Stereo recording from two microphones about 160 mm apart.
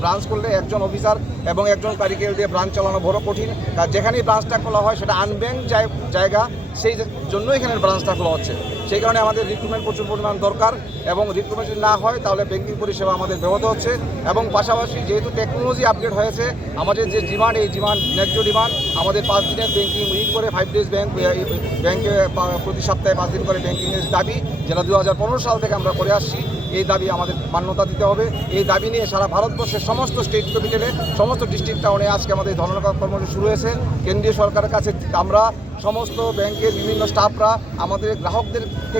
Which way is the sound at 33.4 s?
10° right (ahead or behind).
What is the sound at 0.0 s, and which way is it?
Speech, 5° right (ahead or behind).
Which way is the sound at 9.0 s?
35° right (ahead or behind).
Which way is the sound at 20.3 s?
10° right (ahead or behind).